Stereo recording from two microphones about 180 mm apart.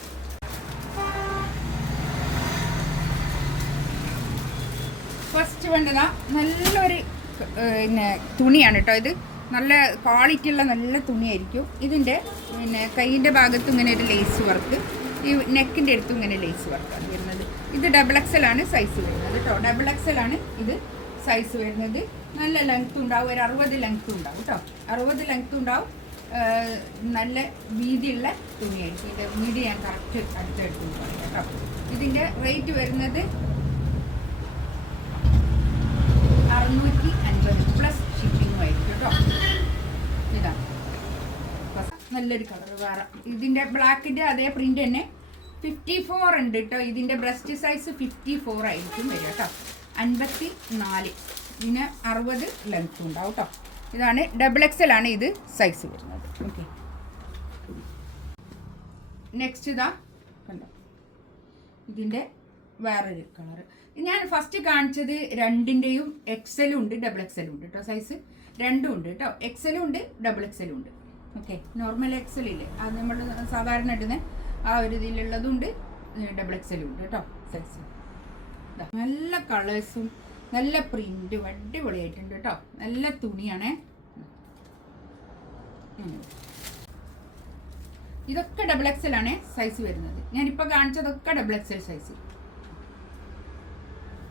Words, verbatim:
First വേണ്ടതാ നല്ലൊരു പിന്നെ തുണിയാണ് കേട്ടോ. ഇത് നല്ല ക്വാളിറ്റി ഉള്ള നല്ല തുണിയായിരിക്കും. ഇതിൻ്റെ പിന്നെ കൈയിൻ്റെ ഭാഗത്തും ഇങ്ങനെ ഒരു ലേസ് വർക്ക്, ഈ നെക്കിൻ്റെ അടുത്തും ഇങ്ങനെ ലേസ് വർക്കാണ് വരുന്നത്. ഇത് ഡബിൾ എക്സൽ ആണ് സൈസ് വരുന്നത് കേട്ടോ. ഡബിൾ എക്സൽ ആണ് ഇത് സൈസ് വരുന്നത്. നല്ല ലെങ്ത് ഉണ്ടാവും, ഒരു അറുപത് ലെങ്ത് ഉണ്ടാവും കേട്ടോ. അറുപത് ലെങ്ത് ഉണ്ടാവും. നല്ല വീതിയുള്ള തുണിയായിരിക്കും. ഇതിൻ്റെ വീതി ഞാൻ കറക്റ്റ് അടുത്തെടുത്ത് പറയാം കേട്ടോ. ഇതിൻ്റെ റേറ്റ് വരുന്നത് അറുന്നൂറ്റി അൻപത് പ്ലസ് ഷിപ്പിങ്ങും ആയിരിക്കും കേട്ടോ. ഇതാണ് നല്ലൊരു കളർ. വേറെ ഇതിൻ്റെ ബ്ലാക്കിൻ്റെ അതേ പ്രിൻ്റ് തന്നെ ഫിഫ്റ്റി ഫോർ ഉണ്ട് കേട്ടോ. ഇതിൻ്റെ ബ്രസ്റ്റ് സൈസ് ഫിഫ്റ്റി ഫോർ ആയിരിക്കും വരിക കേട്ടോ. അൻപത്തി നാല് ഇതിന് അറുപത് ലെങ്ത് ഉണ്ടാവും കേട്ടോ. ഇതാണ് ഡബിൾ എക്സൽ ആണ് ഇത് സൈസ് വരുന്നത്. ഓക്കെ, നെക്സ്റ്റ് ഇതാ കണ്ടോ ഇതിൻ്റെ വേറൊരു കളറ്. ഞാൻ ഫസ്റ്റ് കാണിച്ചത് രണ്ടിൻ്റെയും എക്സലും ഉണ്ട് ഡബിൾ എക്സലും ഉണ്ട് കേട്ടോ. സൈസ് രണ്ടും ഉണ്ട് കേട്ടോ. എക്സലും ഉണ്ട് ഡബിൾ എക്സലും ഉണ്ട്. ഓക്കെ, നോർമൽ എക്സലില്ലേ അത് നമ്മൾ സാധാരണ ഇടുന്ന ആ ഒരു ഇതിലുള്ളതും ഉണ്ട്, ഡബിൾ എക്സലും ഉണ്ട് കേട്ടോ. സൈസ് നല്ല കളേഴ്സും നല്ല പ്രിൻറ്റും അടിപൊളിയായിട്ടുണ്ട് കേട്ടോ. നല്ല തുണിയാണേ. ഇതൊക്കെ ഡബിൾ എക്സൽ ആണ് സൈസ് വരുന്നത്. ഞാനിപ്പോൾ കാണിച്ചതൊക്കെ ഡബിൾ എക്സൽ സൈസ്.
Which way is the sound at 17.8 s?
45° left (ahead or behind).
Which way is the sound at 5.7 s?
30° left (ahead or behind).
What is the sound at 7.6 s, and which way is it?
A woman's voice, 45° left (ahead or behind).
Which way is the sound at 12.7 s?
50° left (ahead or behind).